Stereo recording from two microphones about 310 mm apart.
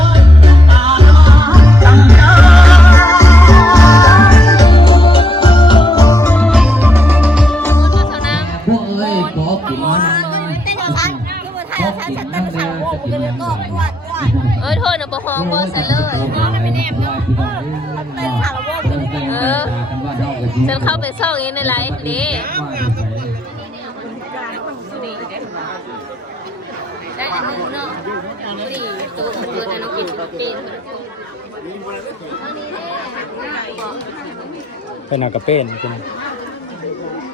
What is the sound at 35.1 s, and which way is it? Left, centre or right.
Speech, centre.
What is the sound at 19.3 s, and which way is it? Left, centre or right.
Music, centre.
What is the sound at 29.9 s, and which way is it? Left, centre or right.
Speech, right.